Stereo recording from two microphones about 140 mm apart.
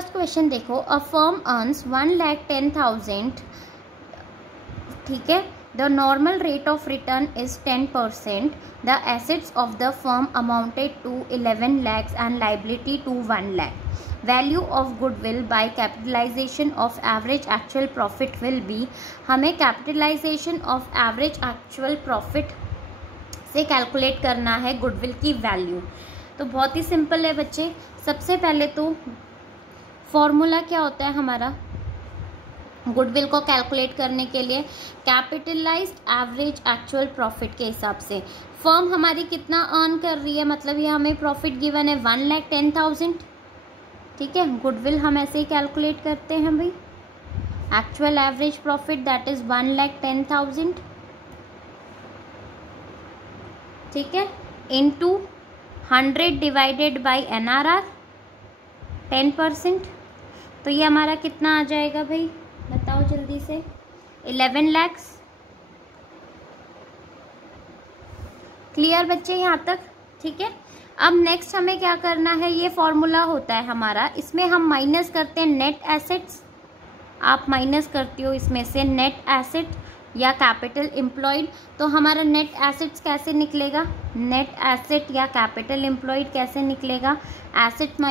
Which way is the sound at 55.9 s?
10° right (ahead or behind).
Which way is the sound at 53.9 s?
15° left (ahead or behind).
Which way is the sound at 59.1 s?
15° right (ahead or behind).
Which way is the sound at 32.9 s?
30° right (ahead or behind).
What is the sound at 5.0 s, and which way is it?
A woman's voice, 20° right (ahead or behind).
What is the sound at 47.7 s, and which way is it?
A woman's voice, 25° right (ahead or behind).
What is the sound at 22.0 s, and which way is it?
A woman's voice, 20° right (ahead or behind).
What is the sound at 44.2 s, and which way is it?
A woman's voice, 30° right (ahead or behind).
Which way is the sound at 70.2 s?
Centre (ahead or behind).